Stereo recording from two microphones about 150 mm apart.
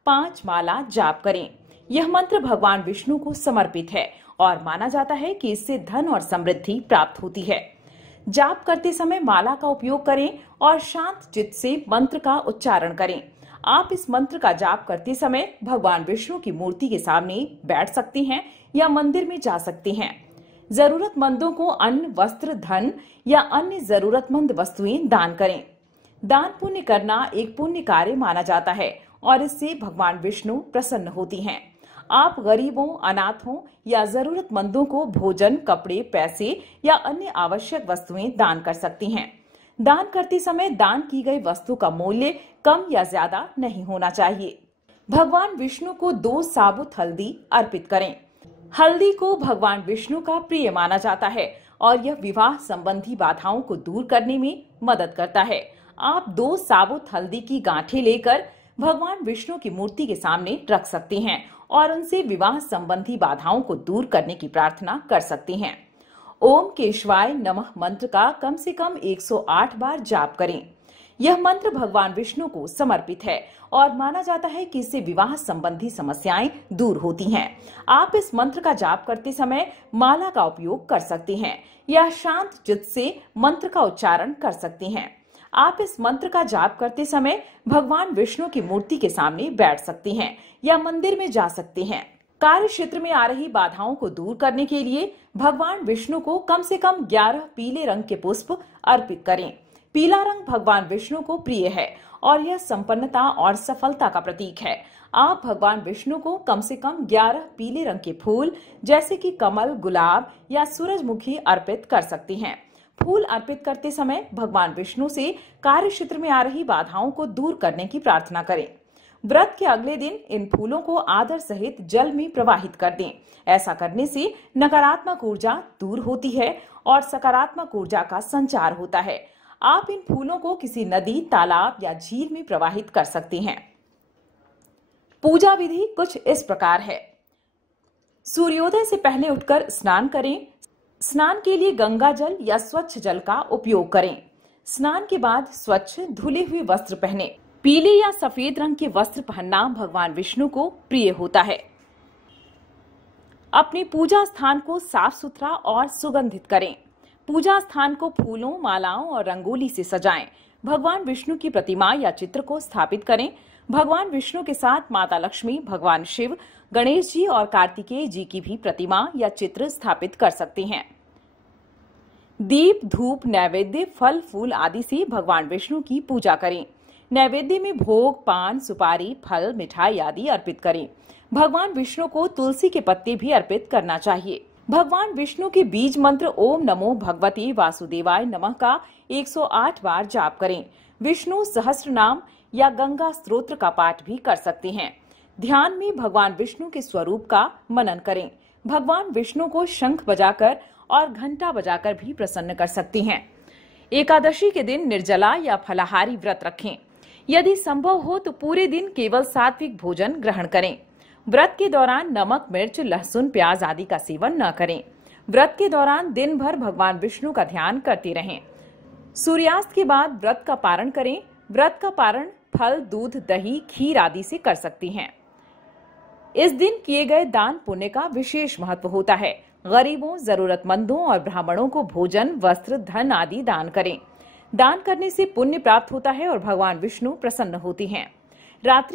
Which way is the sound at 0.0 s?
15° right (ahead or behind).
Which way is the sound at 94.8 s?
10° right (ahead or behind).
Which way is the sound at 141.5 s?
45° right (ahead or behind).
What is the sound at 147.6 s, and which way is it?
A woman's voice, 10° right (ahead or behind).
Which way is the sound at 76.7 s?
25° right (ahead or behind).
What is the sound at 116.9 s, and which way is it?
A woman's voice, 15° right (ahead or behind).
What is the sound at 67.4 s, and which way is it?
A woman's voice, 15° right (ahead or behind).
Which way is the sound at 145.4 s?
50° right (ahead or behind).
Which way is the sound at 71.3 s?
20° right (ahead or behind).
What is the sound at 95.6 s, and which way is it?
A woman's voice, 20° right (ahead or behind).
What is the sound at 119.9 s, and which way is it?
A woman's voice, 45° right (ahead or behind).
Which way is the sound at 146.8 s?
40° right (ahead or behind).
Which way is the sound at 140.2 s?
40° right (ahead or behind).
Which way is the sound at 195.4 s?
15° right (ahead or behind).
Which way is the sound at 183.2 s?
10° right (ahead or behind).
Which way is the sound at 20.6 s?
20° right (ahead or behind).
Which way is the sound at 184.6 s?
25° right (ahead or behind).